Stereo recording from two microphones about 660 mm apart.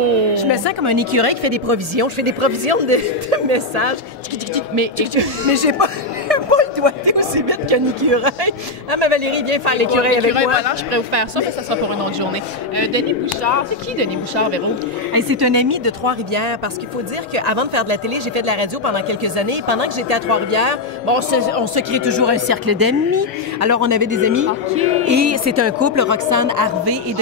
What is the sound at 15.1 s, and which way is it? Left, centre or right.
A woman's voice, right.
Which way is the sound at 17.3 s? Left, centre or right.
Right.